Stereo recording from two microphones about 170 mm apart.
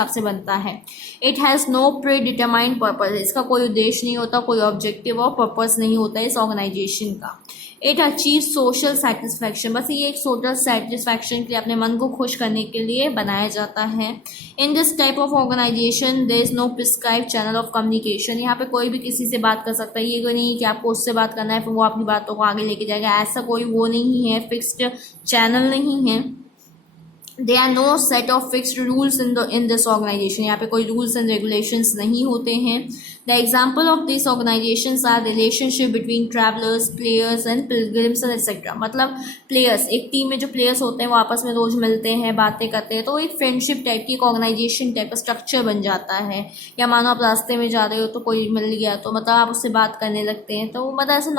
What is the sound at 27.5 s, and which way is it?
A woman's voice, 25° left (ahead or behind).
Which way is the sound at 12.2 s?
10° left (ahead or behind).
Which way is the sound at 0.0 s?
20° left (ahead or behind).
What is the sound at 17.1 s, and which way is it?
A woman's voice, 15° left (ahead or behind).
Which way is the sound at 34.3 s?
20° left (ahead or behind).